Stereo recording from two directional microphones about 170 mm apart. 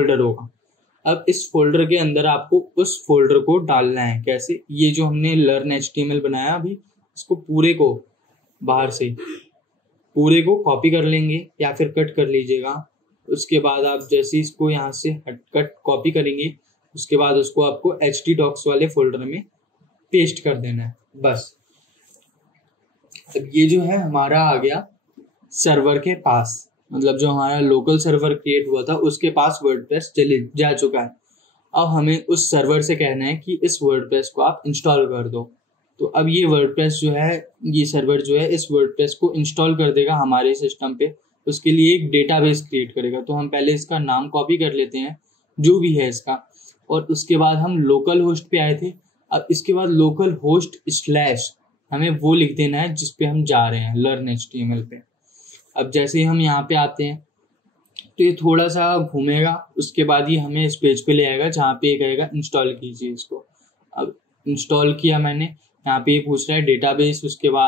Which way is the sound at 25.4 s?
40° right (ahead or behind).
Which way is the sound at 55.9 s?
35° right (ahead or behind).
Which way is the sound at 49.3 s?
40° right (ahead or behind).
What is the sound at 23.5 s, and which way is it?
Speech, 55° right (ahead or behind).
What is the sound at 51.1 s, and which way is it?
Speech, 45° right (ahead or behind).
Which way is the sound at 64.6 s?
40° right (ahead or behind).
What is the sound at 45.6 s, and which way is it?
Speech, 35° right (ahead or behind).